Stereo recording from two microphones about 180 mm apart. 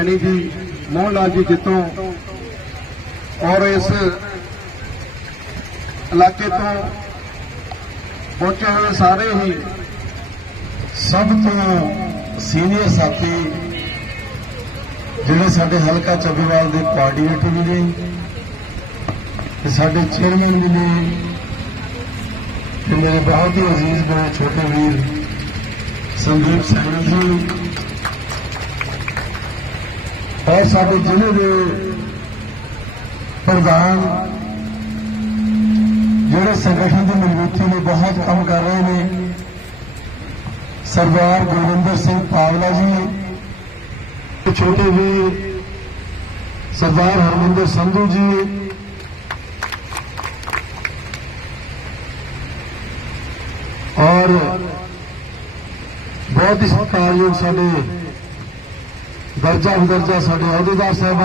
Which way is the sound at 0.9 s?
25° right (ahead or behind).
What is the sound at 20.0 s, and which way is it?
Speech, 50° right (ahead or behind).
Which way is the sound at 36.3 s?
40° right (ahead or behind).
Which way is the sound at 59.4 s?
40° right (ahead or behind).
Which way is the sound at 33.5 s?
50° right (ahead or behind).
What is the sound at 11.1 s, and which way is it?
A man's voice, 45° right (ahead or behind).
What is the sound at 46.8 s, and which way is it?
A man's voice, 35° right (ahead or behind).